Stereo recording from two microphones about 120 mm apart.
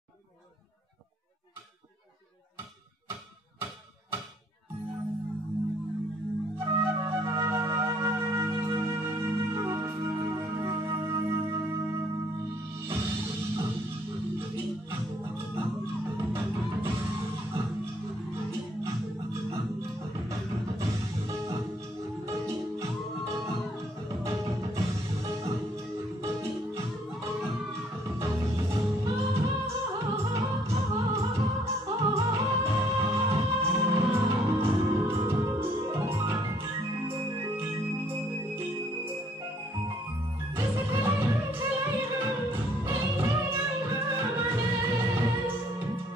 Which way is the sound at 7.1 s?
25° right (ahead or behind).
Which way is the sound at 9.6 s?
25° right (ahead or behind).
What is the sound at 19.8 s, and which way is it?
Music, 25° right (ahead or behind).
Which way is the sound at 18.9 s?
55° right (ahead or behind).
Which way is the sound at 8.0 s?
25° right (ahead or behind).